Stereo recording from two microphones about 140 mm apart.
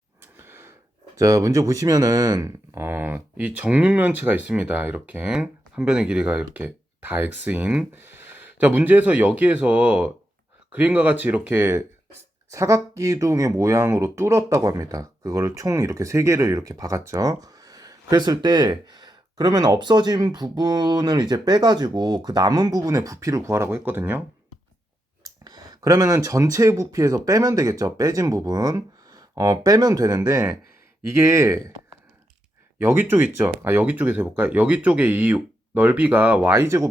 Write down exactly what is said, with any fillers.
자, 먼저 보시면은 어, 이 정육면체가 있습니다. 이렇게 한 변의 길이가 이렇게 다 x인. 자, 문제에서 여기에서 그림과 같이 이렇게 사각기둥의 모양으로 뚫었다고 합니다. 그거를 총 이렇게 세 개를 이렇게 박았죠. 그랬을 때 그러면 없어진 부분을 이제 빼가지고 그 남은 부분의 부피를 구하라고 했거든요. 그러면은 전체 부피에서 빼면 되겠죠. 빼진 부분 어, 빼면 되는데 이게 여기 쪽 있죠. 아, 여기 쪽에서 해볼까요? 여기 쪽에 이 넓이가 y제곱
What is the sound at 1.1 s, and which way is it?
Speech, 25° right (ahead or behind).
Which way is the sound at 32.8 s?
15° right (ahead or behind).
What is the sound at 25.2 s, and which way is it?
Speech, 30° right (ahead or behind).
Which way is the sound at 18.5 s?
30° right (ahead or behind).